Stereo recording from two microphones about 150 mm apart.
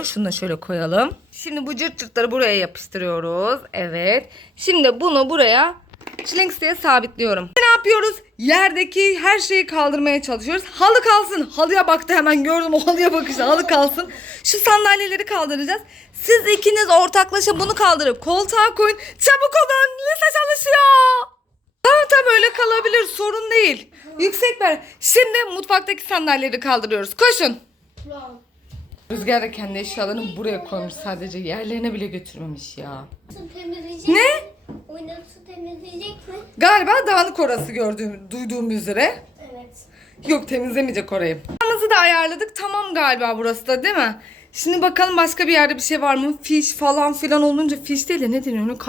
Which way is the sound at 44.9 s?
5° left (ahead or behind).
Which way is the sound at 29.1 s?
10° left (ahead or behind).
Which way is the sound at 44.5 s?
20° left (ahead or behind).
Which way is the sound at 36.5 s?
Centre (ahead or behind).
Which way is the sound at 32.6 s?
5° left (ahead or behind).